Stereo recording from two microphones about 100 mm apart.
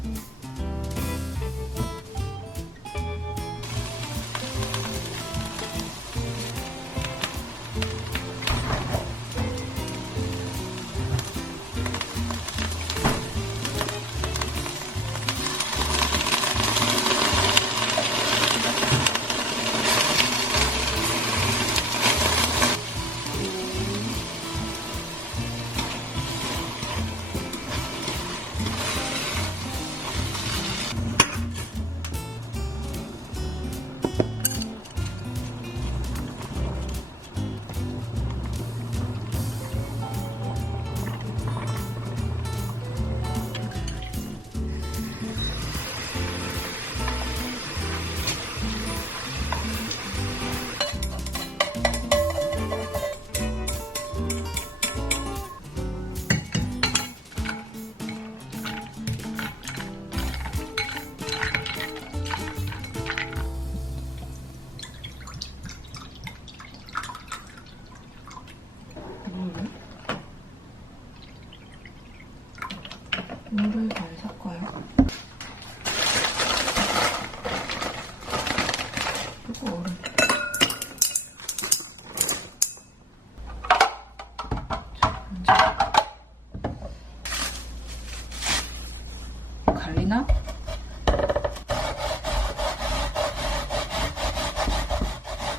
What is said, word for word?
물을 잘 섞어요. 그리고 얼음. 자, 먼저 갈리나?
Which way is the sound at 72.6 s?
5° right (ahead or behind).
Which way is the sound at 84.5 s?
25° right (ahead or behind).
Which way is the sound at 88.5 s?
10° right (ahead or behind).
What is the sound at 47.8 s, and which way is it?
Music, 15° right (ahead or behind).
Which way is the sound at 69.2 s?
25° left (ahead or behind).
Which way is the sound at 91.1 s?
15° left (ahead or behind).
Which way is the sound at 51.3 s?
30° right (ahead or behind).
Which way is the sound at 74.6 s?
35° right (ahead or behind).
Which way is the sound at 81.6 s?
30° right (ahead or behind).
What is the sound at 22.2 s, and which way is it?
Wood, 15° right (ahead or behind).